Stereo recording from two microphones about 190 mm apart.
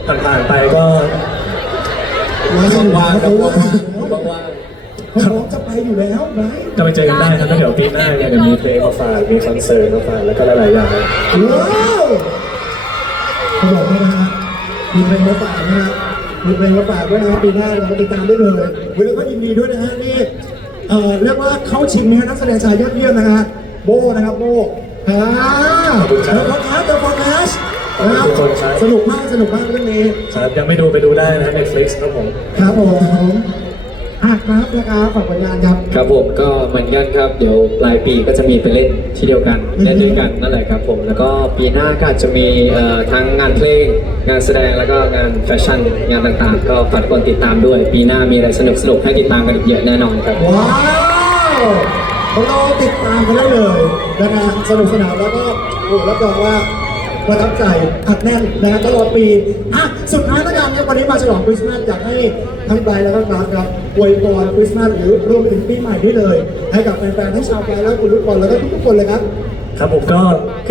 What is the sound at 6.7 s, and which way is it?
A man's voice, 20° left (ahead or behind).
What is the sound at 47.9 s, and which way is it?
A man's voice, 20° left (ahead or behind).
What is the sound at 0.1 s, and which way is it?
A man's voice, 25° left (ahead or behind).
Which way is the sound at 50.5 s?
25° left (ahead or behind).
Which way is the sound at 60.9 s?
25° left (ahead or behind).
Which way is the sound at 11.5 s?
30° left (ahead or behind).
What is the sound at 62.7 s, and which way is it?
A man's voice, 25° left (ahead or behind).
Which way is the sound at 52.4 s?
25° left (ahead or behind).